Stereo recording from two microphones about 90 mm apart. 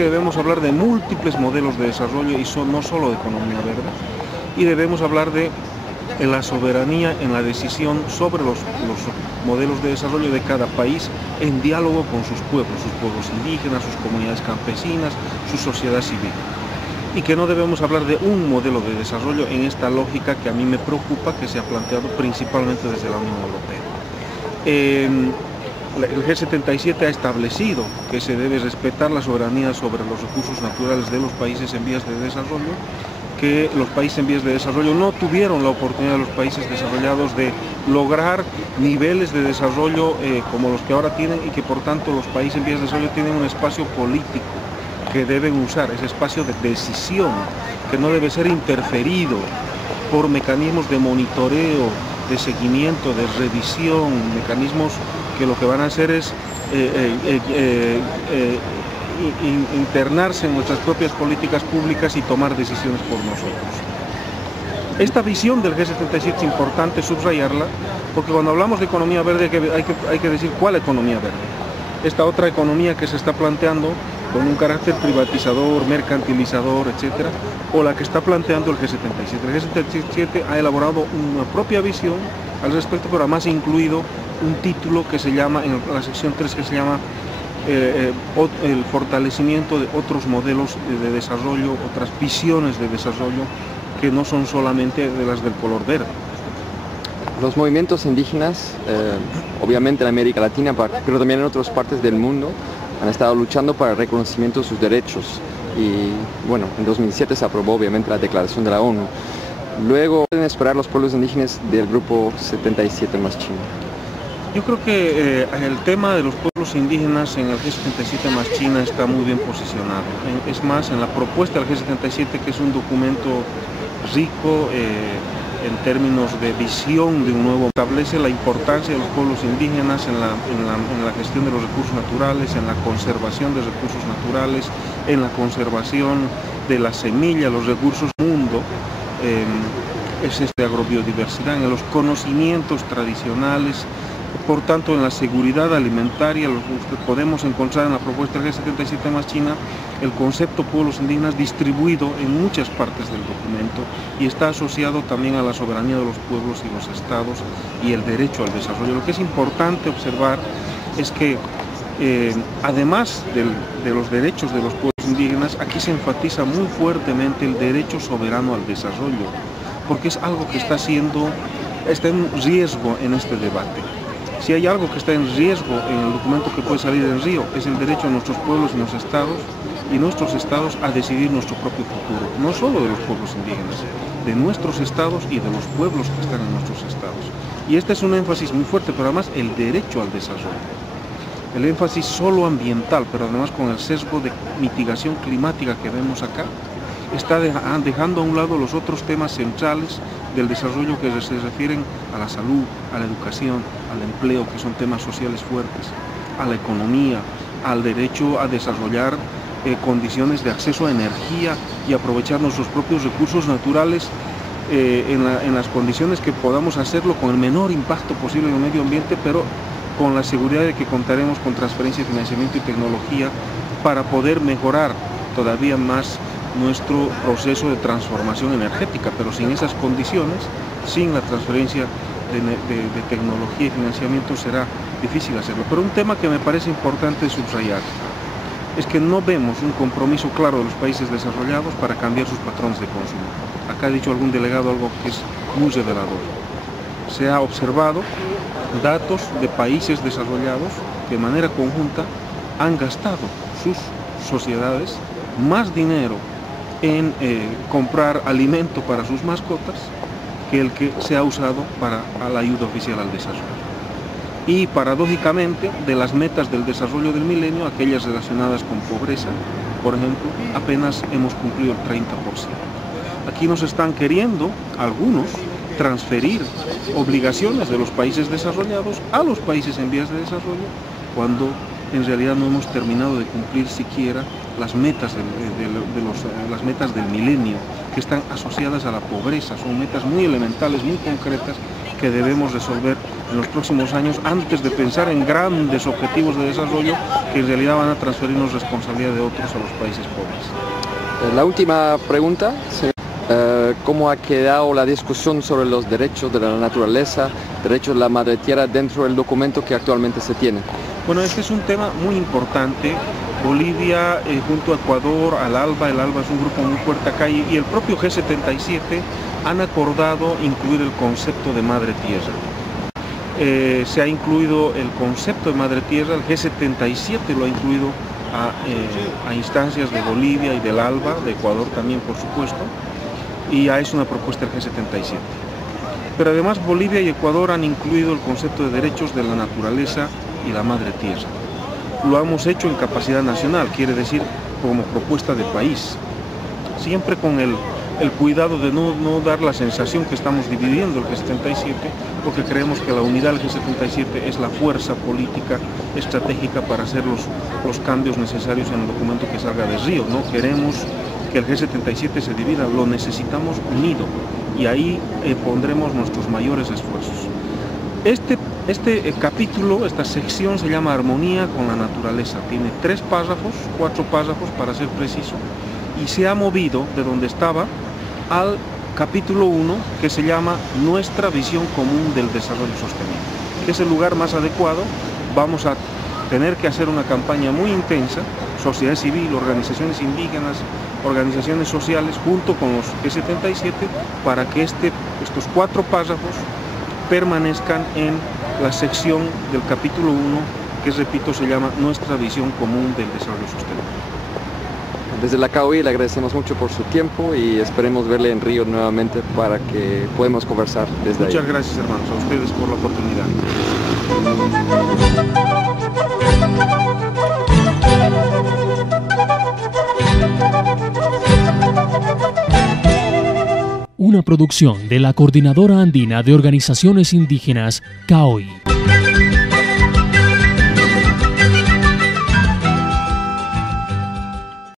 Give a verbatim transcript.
Debemos hablar de múltiples modelos de desarrollo y son no solo de economía verde, y debemos hablar de la soberanía en la decisión sobre los, los modelos de desarrollo de cada país en diálogo con sus pueblos, sus pueblos indígenas, sus comunidades campesinas, su sociedad civil. Y que no debemos hablar de un modelo de desarrollo en esta lógica que a mí me preocupa, que se ha planteado principalmente desde la Unión Europea. Eh, el G setenta y siete ha establecido que se debe respetar la soberanía sobre los recursos naturales de los países en vías de desarrollo, que los países en vías de desarrollo no tuvieron la oportunidad de los países desarrollados de lograr niveles de desarrollo eh, como los que ahora tienen, y que por tanto los países en vías de desarrollo tienen un espacio político que deben usar, ese espacio de decisión que no debe ser interferido por mecanismos de monitoreo, de seguimiento, de revisión, mecanismos que lo que van a hacer es eh, eh, eh, eh, internarse en nuestras propias políticas públicas y tomar decisiones por nosotros. Esta visión del G setenta y siete es importante subrayarla, porque cuando hablamos de economía verde hay que, hay que, hay que decir cuál economía verde. Esta otra economía que se está planteando con un carácter privatizador, mercantilizador, etcétera, o la que está planteando el G setenta y siete. El G setenta y siete ha elaborado una propia visión al respecto, pero además ha incluido un título que se llama, en la sección tres, que se llama eh, eh, el fortalecimiento de otros modelos de desarrollo, otras visiones de desarrollo que no son solamente de las del color verde. Los movimientos indígenas, eh, obviamente en América Latina, pero también en otras partes del mundo, han estado luchando para el reconocimiento de sus derechos. Y bueno, en dos mil siete se aprobó obviamente la declaración de la ONU. Luego, ¿pueden esperar los pueblos indígenas del grupo setenta y siete más China? Yo creo que eh, el tema de los pueblos indígenas en el G setenta y siete más China está muy bien posicionado. Es más, en la propuesta del G setenta y siete, que es un documento rico eh, en términos de visión de un nuevo, establece la importancia de los pueblos indígenas en la, en, la, en la gestión de los recursos naturales, en la conservación de recursos naturales, en la conservación de la semilla, los recursos del mundo, eh, es este agrobiodiversidad, en los conocimientos tradicionales. Por tanto, en la seguridad alimentaria, lo que podemos encontrar en la propuesta del G setenta y siete más China, el concepto pueblos indígenas distribuido en muchas partes del documento, y está asociado también a la soberanía de los pueblos y los estados y el derecho al desarrollo. Lo que es importante observar es que, eh, además del, de los derechos de los pueblos indígenas, aquí se enfatiza muy fuertemente el derecho soberano al desarrollo, porque es algo que está siendo, está en riesgo en este debate. Si hay algo que está en riesgo en el documento que puede salir en Río, es el derecho de nuestros pueblos y nuestros estados, y nuestros estados a decidir nuestro propio futuro, no solo de los pueblos indígenas, de nuestros estados y de los pueblos que están en nuestros estados. Y este es un énfasis muy fuerte, pero además el derecho al desarrollo. El énfasis solo ambiental, pero además con el sesgo de mitigación climática que vemos acá, está dejando a un lado los otros temas centrales del desarrollo que se refieren a la salud, a la educación, al empleo, que son temas sociales fuertes, a la economía, al derecho a desarrollar eh, condiciones de acceso a energía y aprovechar nuestros propios recursos naturales eh, en, la, en las condiciones que podamos hacerlo con el menor impacto posible en el medio ambiente, pero con la seguridad de que contaremos con transferencia de financiamiento y tecnología para poder mejorar todavía más nuestro proceso de transformación energética, pero sin esas condiciones Sin la transferencia de, de, de tecnología y financiamiento será difícil hacerlo. Pero un tema que me parece importante subrayar es que no vemos un compromiso claro de los países desarrollados para cambiar sus patrones de consumo. Acá ha dicho algún delegado algo que es muy revelador. Se ha observado datos de países desarrollados que de manera conjunta han gastado sus sociedades más dinero en eh, comprar alimento para sus mascotas que el que se ha usado para la ayuda oficial al desarrollo. Y paradójicamente, de las metas del desarrollo del milenio, aquellas relacionadas con pobreza, por ejemplo, apenas hemos cumplido el treinta por ciento. Aquí nos están queriendo algunos transferir obligaciones de los países desarrollados a los países en vías de desarrollo, cuando en realidad no hemos terminado de cumplir siquiera las metas, de, de, de los, las metas del milenio, que están asociadas a la pobreza. Son metas muy elementales, muy concretas, que debemos resolver en los próximos años antes de pensar en grandes objetivos de desarrollo que en realidad van a transferirnos responsabilidad de otros a los países pobres. La última pregunta, ¿cómo ha quedado la discusión sobre los derechos de la naturaleza, derechos de la madre tierra dentro del documento que actualmente se tiene? Bueno, este es un tema muy importante. Bolivia eh, junto a Ecuador, al ALBA, el ALBA es un grupo muy fuerte acá, y, y el propio G setenta y siete han acordado incluir el concepto de madre tierra. Eh, se ha incluido el concepto de madre tierra, el G setenta y siete lo ha incluido a, eh, a instancias de Bolivia y del ALBA, de Ecuador también por supuesto, y ya es una propuesta del G setenta y siete. Pero además Bolivia y Ecuador han incluido el concepto de derechos de la naturaleza y la madre tierra. Lo hemos hecho en capacidad nacional, quiere decir como propuesta de país, siempre con el, el cuidado de no, no dar la sensación que estamos dividiendo el G setenta y siete, porque creemos que la unidad del G setenta y siete es la fuerza política estratégica para hacer los, los cambios necesarios en el documento que salga de Río. No queremos que el G setenta y siete se divida, lo necesitamos unido, y ahí eh, pondremos nuestros mayores esfuerzos. Este, este eh, capítulo, esta sección se llama Armonía con la naturaleza, tiene tres párrafos, cuatro párrafos para ser preciso, y se ha movido de donde estaba al capítulo uno, que se llama Nuestra visión común del desarrollo sostenible, que es el lugar más adecuado. Vamos a tener que hacer una campaña muy intensa, sociedad civil, organizaciones indígenas, organizaciones sociales, junto con los G setenta y siete, para que este, estos cuatro párrafos permanezcan en la sección del capítulo uno, que repito se llama Nuestra visión común del desarrollo sostenible. Desde la K O I le agradecemos mucho por su tiempo y esperemos verle en Río nuevamente para que podamos conversar desde ahí. Muchas gracias, hermanos, a ustedes por la oportunidad. Una producción de la Coordinadora Andina de Organizaciones Indígenas, K O I.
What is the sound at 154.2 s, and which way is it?
Speech, centre (ahead or behind).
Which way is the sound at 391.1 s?
Centre (ahead or behind).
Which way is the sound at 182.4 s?
Centre (ahead or behind).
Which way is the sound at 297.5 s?
Centre (ahead or behind).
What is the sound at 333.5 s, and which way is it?
Speech, centre (ahead or behind).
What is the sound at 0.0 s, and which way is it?
Speech, centre (ahead or behind).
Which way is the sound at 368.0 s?
Centre (ahead or behind).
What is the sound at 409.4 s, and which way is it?
Speech, centre (ahead or behind).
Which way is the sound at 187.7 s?
Centre (ahead or behind).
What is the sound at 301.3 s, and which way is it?
Speech, 15° right (ahead or behind).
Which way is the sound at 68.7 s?
Centre (ahead or behind).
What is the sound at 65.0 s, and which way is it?
Speech, centre (ahead or behind).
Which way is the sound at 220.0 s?
Centre (ahead or behind).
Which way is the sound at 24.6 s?
Centre (ahead or behind).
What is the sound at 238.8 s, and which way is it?
Speech, centre (ahead or behind).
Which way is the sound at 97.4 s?
25° right (ahead or behind).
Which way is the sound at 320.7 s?
Centre (ahead or behind).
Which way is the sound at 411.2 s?
Centre (ahead or behind).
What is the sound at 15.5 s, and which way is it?
Speech, centre (ahead or behind).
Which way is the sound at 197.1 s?
Centre (ahead or behind).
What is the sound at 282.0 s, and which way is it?
Speech, centre (ahead or behind).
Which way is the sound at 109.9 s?
25° right (ahead or behind).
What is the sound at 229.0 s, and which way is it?
Speech, centre (ahead or behind).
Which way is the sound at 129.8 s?
Centre (ahead or behind).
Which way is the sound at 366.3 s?
Centre (ahead or behind).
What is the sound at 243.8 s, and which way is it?
Speech, centre (ahead or behind).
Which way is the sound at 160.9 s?
Centre (ahead or behind).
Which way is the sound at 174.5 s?
Centre (ahead or behind).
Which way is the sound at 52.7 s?
Centre (ahead or behind).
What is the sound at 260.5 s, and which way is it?
Speech, centre (ahead or behind).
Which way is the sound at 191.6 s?
Centre (ahead or behind).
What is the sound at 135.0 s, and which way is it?
Speech, centre (ahead or behind).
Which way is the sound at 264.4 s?
Centre (ahead or behind).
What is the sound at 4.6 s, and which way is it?
Speech, centre (ahead or behind).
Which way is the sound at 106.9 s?
25° right (ahead or behind).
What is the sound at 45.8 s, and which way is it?
Speech, centre (ahead or behind).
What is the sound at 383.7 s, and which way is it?
Speech, centre (ahead or behind).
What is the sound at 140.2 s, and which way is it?
Speech, centre (ahead or behind).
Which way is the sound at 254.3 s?
Centre (ahead or behind).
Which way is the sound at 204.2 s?
Centre (ahead or behind).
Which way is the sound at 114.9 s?
Centre (ahead or behind).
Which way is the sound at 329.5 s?
Centre (ahead or behind).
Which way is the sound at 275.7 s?
Centre (ahead or behind).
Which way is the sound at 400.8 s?
Centre (ahead or behind).